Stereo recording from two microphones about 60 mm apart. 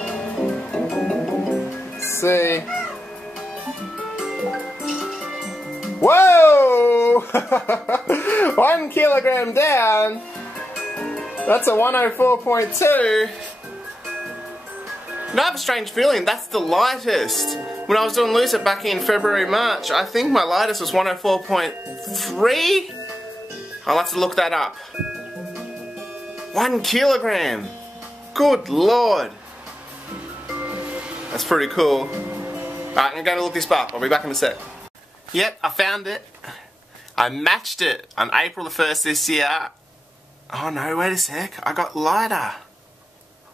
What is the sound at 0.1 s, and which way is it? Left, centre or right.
Music, centre.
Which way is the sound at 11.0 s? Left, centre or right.
Centre.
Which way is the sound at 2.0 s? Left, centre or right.
Left.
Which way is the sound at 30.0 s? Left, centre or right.
Right.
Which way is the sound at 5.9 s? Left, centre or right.
Left.